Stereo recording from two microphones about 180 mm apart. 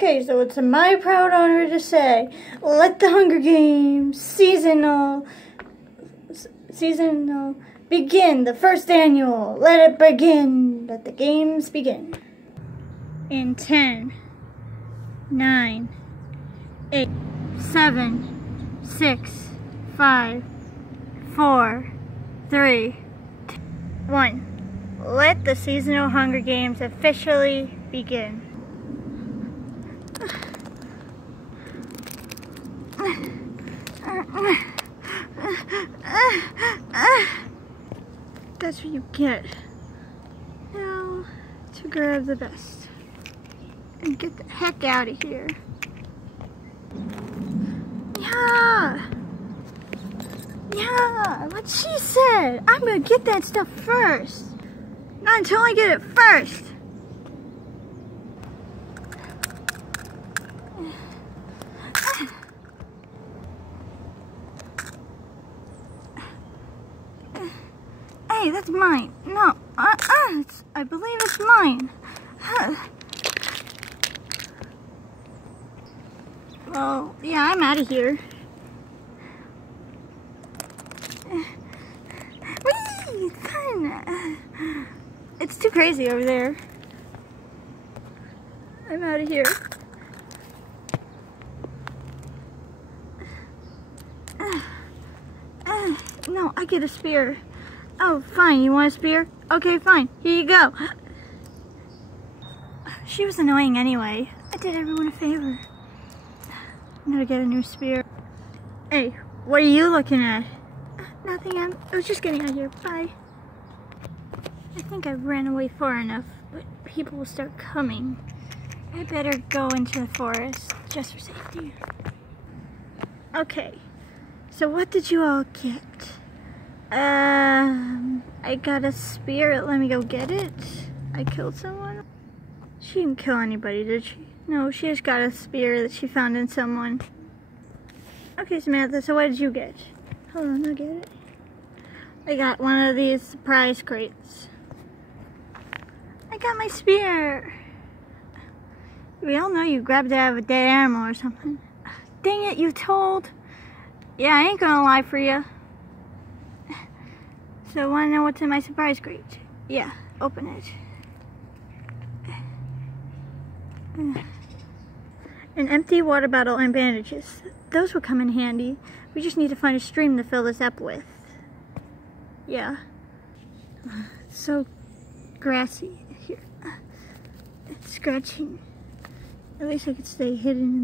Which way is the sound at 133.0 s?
10° left (ahead or behind).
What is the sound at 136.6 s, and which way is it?
Speech, 5° left (ahead or behind).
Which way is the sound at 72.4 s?
15° left (ahead or behind).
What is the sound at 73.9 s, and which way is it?
Crushing, 55° right (ahead or behind).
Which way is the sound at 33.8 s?
10° left (ahead or behind).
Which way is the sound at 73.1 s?
5° right (ahead or behind).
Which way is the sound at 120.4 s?
25° right (ahead or behind).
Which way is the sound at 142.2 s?
15° left (ahead or behind).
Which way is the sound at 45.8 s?
40° left (ahead or behind).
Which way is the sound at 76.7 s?
5° left (ahead or behind).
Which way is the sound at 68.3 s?
15° left (ahead or behind).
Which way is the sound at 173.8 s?
10° left (ahead or behind).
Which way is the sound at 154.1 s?
10° left (ahead or behind).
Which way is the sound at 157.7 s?
10° left (ahead or behind).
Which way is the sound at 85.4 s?
15° left (ahead or behind).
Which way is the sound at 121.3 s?
Centre (ahead or behind).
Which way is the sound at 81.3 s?
15° left (ahead or behind).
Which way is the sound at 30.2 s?
5° left (ahead or behind).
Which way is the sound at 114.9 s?
5° right (ahead or behind).